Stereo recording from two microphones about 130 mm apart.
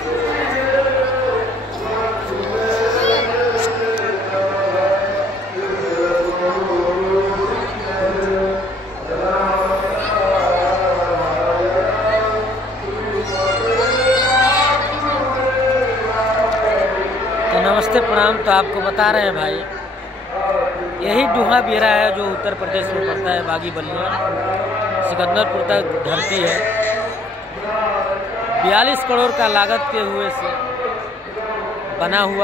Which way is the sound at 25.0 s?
10° right (ahead or behind).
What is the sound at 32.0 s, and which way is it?
A man's voice, 15° right (ahead or behind).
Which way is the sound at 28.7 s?
15° right (ahead or behind).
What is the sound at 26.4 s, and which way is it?
Speech, 15° left (ahead or behind).